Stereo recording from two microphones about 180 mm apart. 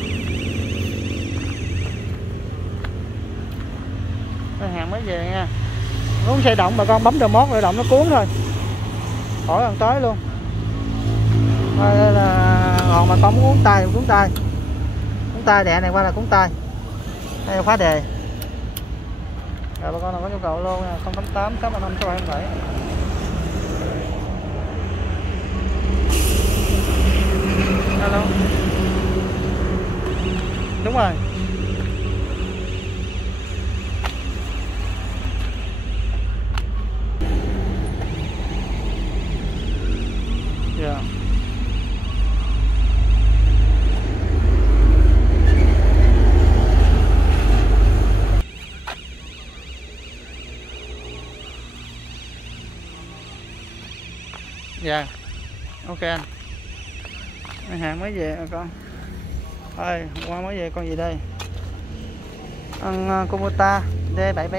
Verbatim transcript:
Hàng mới về nha. Muốn xây động bà con bấm remote để động nó cuốn thôi, khỏi cần tới luôn. Đây là còn bà con muốn cuốn tay cuốn tay cuốn tay đè này qua là cuốn tay. Đây là khóa đề. Rồi bà con nào có nhu cầu luôn nha, không tám tám sáu ba năm sáu bảy bảy. Alo. Đúng rồi. Yeah. Dạ. Ok anh. Hàng mới về à con. Ơi, hôm qua mới về con gì đây? Ăn uh, Kubota D bảy bảy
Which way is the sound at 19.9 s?
5° left (ahead or behind).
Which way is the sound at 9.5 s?
15° left (ahead or behind).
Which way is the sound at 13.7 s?
20° left (ahead or behind).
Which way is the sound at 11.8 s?
20° left (ahead or behind).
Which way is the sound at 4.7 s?
5° right (ahead or behind).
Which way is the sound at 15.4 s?
20° left (ahead or behind).